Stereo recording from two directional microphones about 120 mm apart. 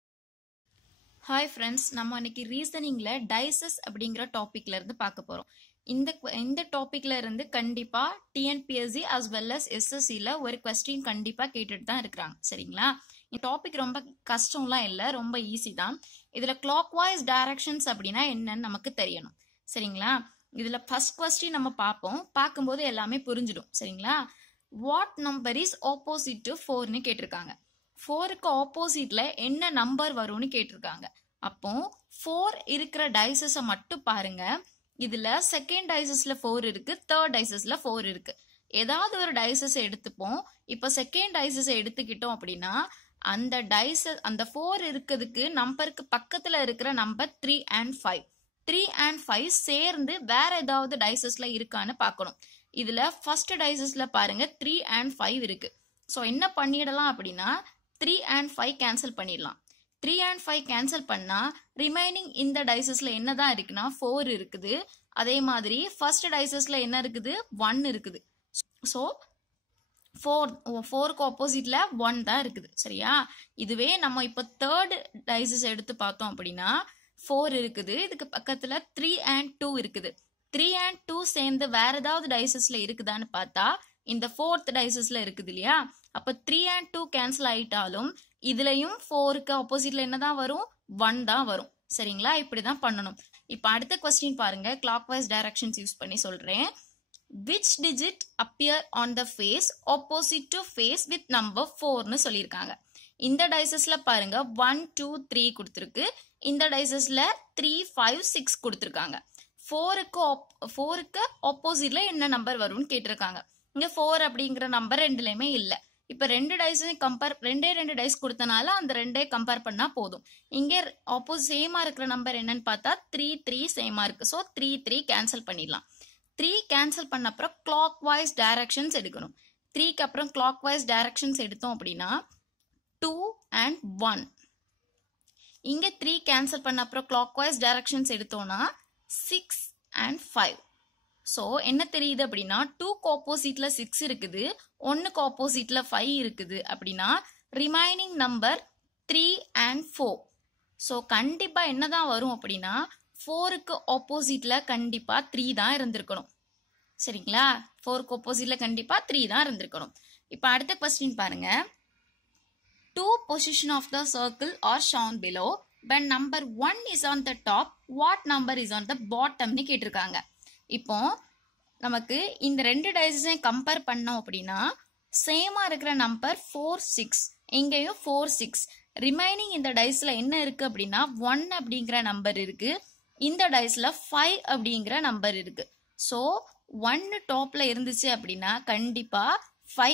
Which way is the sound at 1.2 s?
15° left (ahead or behind).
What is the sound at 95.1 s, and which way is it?
A woman's voice, 20° left (ahead or behind).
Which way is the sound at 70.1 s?
15° left (ahead or behind).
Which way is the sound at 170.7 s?
15° left (ahead or behind).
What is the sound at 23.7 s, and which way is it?
A woman's voice, 20° left (ahead or behind).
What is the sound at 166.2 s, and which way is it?
A woman's voice, 35° left (ahead or behind).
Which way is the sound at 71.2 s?
20° left (ahead or behind).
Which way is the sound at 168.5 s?
35° left (ahead or behind).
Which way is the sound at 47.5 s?
20° left (ahead or behind).